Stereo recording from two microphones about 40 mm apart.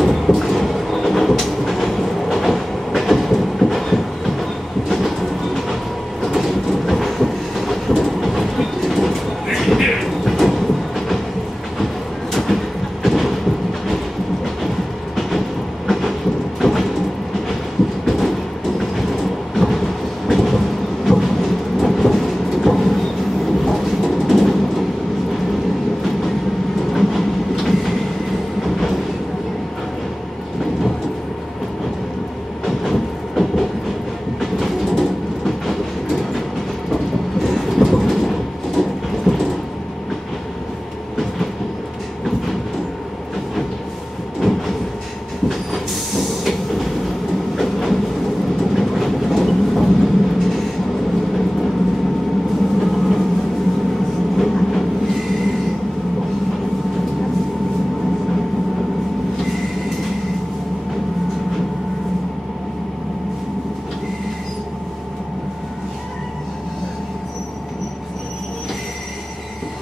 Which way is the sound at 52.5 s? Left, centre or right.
Centre.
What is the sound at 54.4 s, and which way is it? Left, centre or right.
Train, centre.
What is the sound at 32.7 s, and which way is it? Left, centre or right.
Train, centre.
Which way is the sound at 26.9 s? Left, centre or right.
Centre.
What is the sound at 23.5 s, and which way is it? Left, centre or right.
Train, centre.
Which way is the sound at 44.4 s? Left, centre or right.
Centre.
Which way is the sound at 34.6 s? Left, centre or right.
Centre.